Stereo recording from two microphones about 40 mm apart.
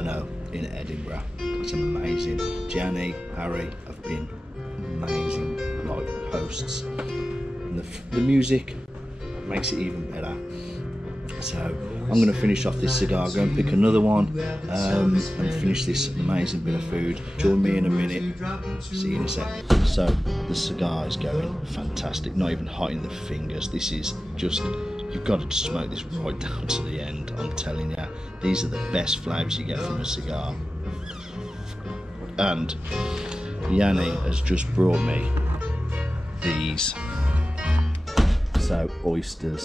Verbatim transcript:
No, in Edinburgh. It's amazing. Jenny, Harry have been amazing like hosts. And the, the music makes it even better. So I'm going to finish off this cigar, go and pick another one um, and finish this amazing bit of food. Join me in a minute, see you in a sec. So the cigar is going fantastic, not even hot in the fingers. This is just, you've got to smoke this right down to the end, I'm telling you. These are the best flavours you get from a cigar. And Yanni has just brought me these, so oysters.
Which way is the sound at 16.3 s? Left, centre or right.
Right.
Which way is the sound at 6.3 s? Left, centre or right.
Centre.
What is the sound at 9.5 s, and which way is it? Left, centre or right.
Speech, centre.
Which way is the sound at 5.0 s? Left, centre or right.
Centre.